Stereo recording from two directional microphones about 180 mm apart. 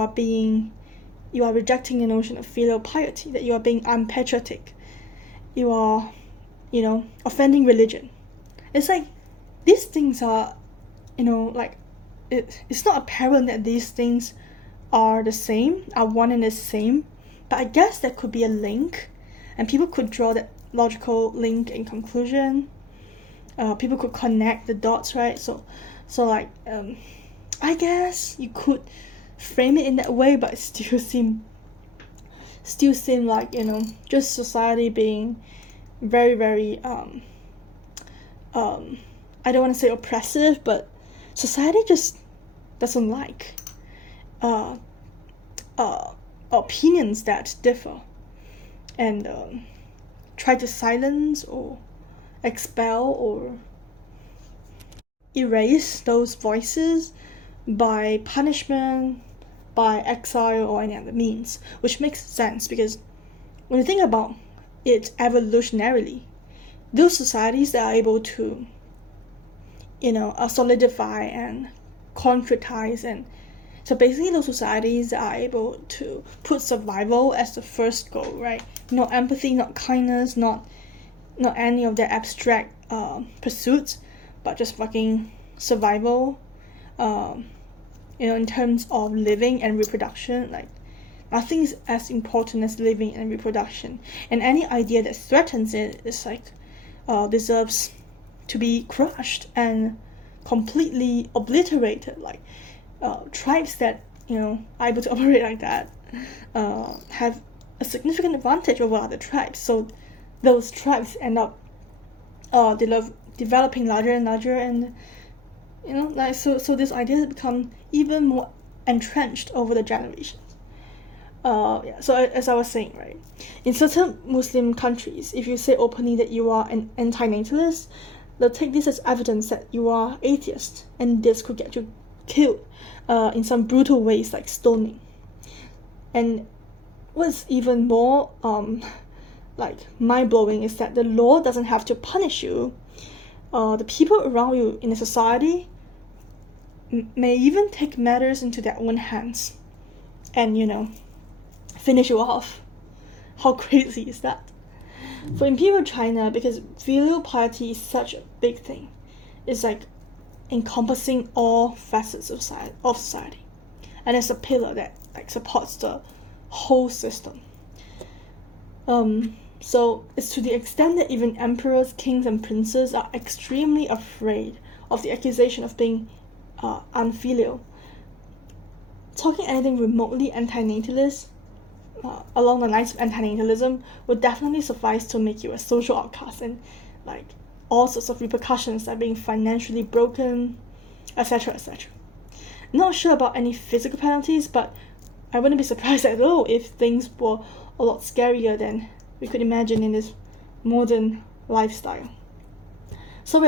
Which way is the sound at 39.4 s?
45° left (ahead or behind).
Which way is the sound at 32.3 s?
35° left (ahead or behind).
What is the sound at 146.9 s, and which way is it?
Speech, 45° left (ahead or behind).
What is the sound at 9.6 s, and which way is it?
Speech, 45° left (ahead or behind).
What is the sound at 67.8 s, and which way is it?
A woman's voice, 50° left (ahead or behind).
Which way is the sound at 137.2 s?
35° left (ahead or behind).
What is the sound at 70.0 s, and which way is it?
A woman's voice, 50° left (ahead or behind).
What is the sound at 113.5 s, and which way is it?
A woman's voice, 45° left (ahead or behind).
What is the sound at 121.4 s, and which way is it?
Speech, 40° left (ahead or behind).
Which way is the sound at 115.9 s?
50° left (ahead or behind).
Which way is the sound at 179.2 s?
35° left (ahead or behind).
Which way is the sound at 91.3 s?
50° left (ahead or behind).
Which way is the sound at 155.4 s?
35° left (ahead or behind).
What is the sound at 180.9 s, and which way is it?
A woman's voice, 35° left (ahead or behind).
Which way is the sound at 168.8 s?
35° left (ahead or behind).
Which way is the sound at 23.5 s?
45° left (ahead or behind).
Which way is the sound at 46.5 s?
45° left (ahead or behind).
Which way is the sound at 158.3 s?
35° left (ahead or behind).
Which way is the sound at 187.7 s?
35° left (ahead or behind).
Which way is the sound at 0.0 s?
45° left (ahead or behind).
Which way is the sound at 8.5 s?
45° left (ahead or behind).